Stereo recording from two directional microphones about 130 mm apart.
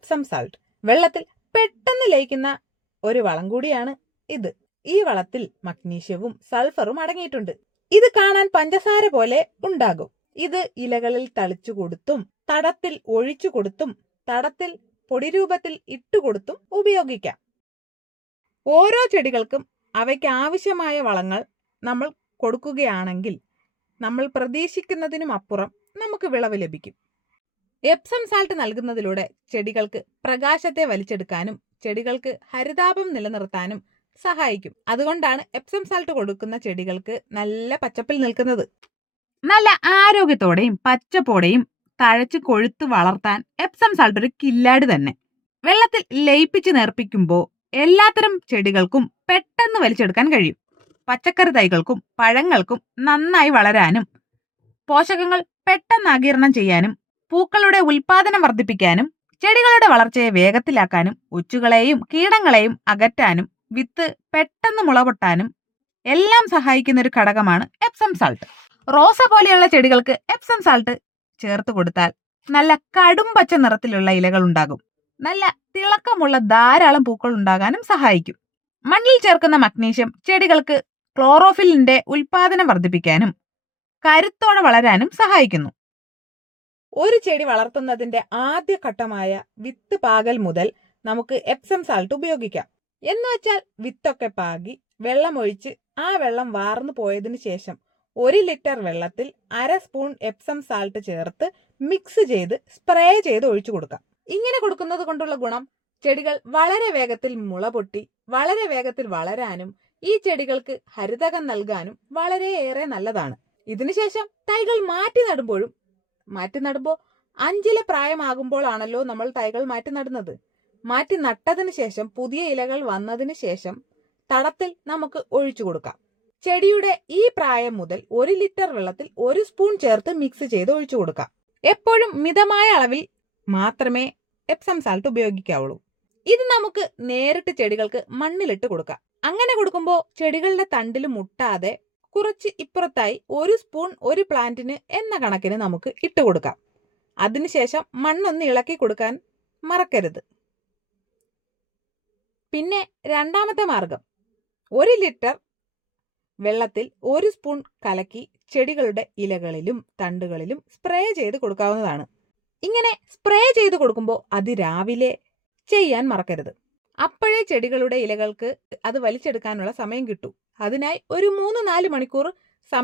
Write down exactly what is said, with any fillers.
Epsom salt. വെള്ളത്തിൽ പെട്ടെന്ന് ലയിക്കുന്ന ഒരു വളം കൂടിയാണ് ഇത്. ഈ വളത്തിൽ മഗ്നീഷ്യവും സൾഫറും അടങ്ങിയിട്ടുണ്ട്. ഇത് കാണാൻ പഞ്ചസാര പോലെ ഉണ്ടാകും. ഇത് ഇലകളിൽ തളിച്ചു കൊടുത്തും തടത്തിൽ ഒഴിച്ചു കൊടുത്തും തടത്തിൽ പൊടിരൂപത്തിൽ ഇട്ടുകൊടുത്തും ഉപയോഗിക്കാം. ഓരോ ചെടികൾക്കും അവയ്ക്ക് ആവശ്യമായ വളങ്ങൾ നമ്മൾ കൊടുക്കുകയാണെങ്കിൽ നമ്മൾ പ്രതീക്ഷിക്കുന്നതിനും അപ്പുറം നമുക്ക് വിളവ് ലഭിക്കും. എപ്സം സാൾട്ട് നൽകുന്നതിലൂടെ ചെടികൾക്ക് പ്രകാശത്തെ വലിച്ചെടുക്കാനും ചെടികൾക്ക് ഹരിതാപം നിലനിർത്താനും സഹായിക്കും. അതുകൊണ്ടാണ് എപ്സം സാൾട്ട് കൊടുക്കുന്ന ചെടികൾക്ക് നല്ല പച്ചപ്പിൽ നിൽക്കുന്നത്. നല്ല ആരോഗ്യത്തോടെയും പച്ചപ്പോടെയും തഴച്ച് കൊഴുത്ത് വളർത്താൻ എപ്സം സാൾട്ട് ഒരു കില്ലാടി തന്നെ. വെള്ളത്തിൽ ലയിപ്പിച്ച് നേർപ്പിക്കുമ്പോൾ എല്ലാത്തരം ചെടികൾക്കും പെട്ടെന്ന് വലിച്ചെടുക്കാൻ കഴിയും. പച്ചക്കറി തൈകൾക്കും പഴങ്ങൾക്കും നന്നായി വളരാനും പോഷകങ്ങൾ പെട്ടെന്ന് ആഗിരണം ചെയ്യാനും പൂക്കളുടെ ഉൽപാദനം വർദ്ധിപ്പിക്കാനും ചെടികളുടെ വളർച്ചയെ വേഗത്തിലാക്കാനും ഒച്ചുകളെയും കീടങ്ങളെയും അകറ്റാനും വിത്ത് പെട്ടെന്ന് മുളപൊട്ടാനും എല്ലാം സഹായിക്കുന്ന ഒരു ഘടകമാണ് എപ്സം സാൾട്ട്. റോസ പോലെയുള്ള ചെടികൾക്ക് എപ്സം സാൾട്ട് ചേർത്ത് കൊടുത്താൽ നല്ല കടും പച്ച നിറത്തിലുള്ള ഇലകൾ ഉണ്ടാകും. നല്ല തിളക്കമുള്ള ധാരാളം പൂക്കൾ ഉണ്ടാകാനും സഹായിക്കും. മണ്ണിൽ ചേർക്കുന്ന മഗ്നീഷ്യം ചെടികൾക്ക് ക്ലോറോഫിലിന്റെ ഉൽപാദനം വർദ്ധിപ്പിക്കാനും കരുത്തോടെ വളരാനും സഹായിക്കുന്നു. ഒരു ചെടി വളർത്തുന്നതിന്റെ ആദ്യ ഘട്ടമായ വിത്ത് പാകൽ മുതൽ നമുക്ക് എപ്സം സാൾട്ട് ഉപയോഗിക്കാം. എന്ന് വെച്ചാൽ വിത്തൊക്കെ പാകി വെള്ളമൊഴിച്ച് ആ വെള്ളം വാർന്നു പോയതിനു ശേഷം ഒരു ലിറ്റർ വെള്ളത്തിൽ അര സ്പൂൺ എപ്സം സാൾട്ട് ചേർത്ത് മിക്സ് ചെയ്ത് സ്പ്രേ ചെയ്ത് ഒഴിച്ചു കൊടുക്കാം. ഇങ്ങനെ കൊടുക്കുന്നത് കൊണ്ടുള്ള ഗുണം ചെടികൾ വളരെ വേഗത്തിൽ മുള പൊട്ടി വളരെ വേഗത്തിൽ വളരാനും ഈ ചെടികൾക്ക് ഹരിതകം നൽകാനും വളരെയേറെ നല്ലതാണ്. ഇതിനുശേഷം തൈകൾ മാറ്റി നടുമ്പോഴും മാറ്റി നടുമ്പോൾ അഞ്ചിലെ പ്രായമാകുമ്പോഴാണല്ലോ നമ്മൾ തൈകൾ മാറ്റി നടുന്നത്. മാറ്റി നട്ടതിന് ശേഷം പുതിയ ഇലകൾ വന്നതിന് ശേഷം തടത്തിൽ നമുക്ക് ഒഴിച്ചു കൊടുക്കാം. ചെടിയുടെ ഈ പ്രായം മുതൽ ഒരു ലിറ്റർ വെള്ളത്തിൽ ഒരു സ്പൂൺ ചേർത്ത് മിക്സ് ചെയ്ത് ഒഴിച്ചു കൊടുക്കാം. എപ്പോഴും മിതമായ അളവിൽ മാത്രമേ എപ്സം സാൾട്ട് ഉപയോഗിക്കാവുള്ളൂ. ഇത് നമുക്ക് നേരിട്ട് ചെടികൾക്ക് മണ്ണിലിട്ട് കൊടുക്കാം. അങ്ങനെ കൊടുക്കുമ്പോൾ ചെടികളുടെ തണ്ടിൽ മുട്ടാതെ കുറച്ച് ഇപ്പുറത്തായി ഒരു സ്പൂൺ ഒരു പ്ലാന്റിന് എന്ന കണക്കിന് നമുക്ക് ഇട്ട് കൊടുക്കാം. അതിനുശേഷം മണ്ണൊന്ന് ഇളക്കി കൊടുക്കാൻ മറക്കരുത്. പിന്നെ രണ്ടാമത്തെ മാർഗം, ഒരു ലിറ്റർ വെള്ളത്തിൽ ഒരു സ്പൂൺ കലക്കി ചെടികളുടെ ഇലകളിലും തണ്ടുകളിലും സ്പ്രേ ചെയ്ത് കൊടുക്കാവുന്നതാണ്. ഇങ്ങനെ സ്പ്രേ ചെയ്ത് കൊടുക്കുമ്പോൾ അത് രാവിലെ ചെയ്യാൻ മറക്കരുത്. അപ്പോഴേ ചെടികളുടെ ഇലകൾക്ക് അത് വലിച്ചെടുക്കാനുള്ള സമയം കിട്ടൂ. അതിനായി ഒരു മൂന്ന് നാല് മണിക്കൂർ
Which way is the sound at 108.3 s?
35° right (ahead or behind).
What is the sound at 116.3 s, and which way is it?
A woman's voice, 30° right (ahead or behind).